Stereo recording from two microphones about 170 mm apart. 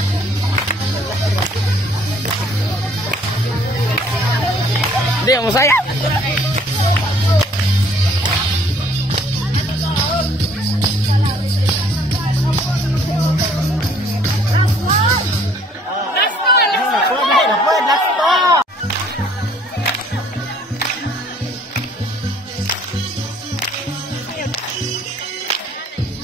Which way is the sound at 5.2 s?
20° left (ahead or behind).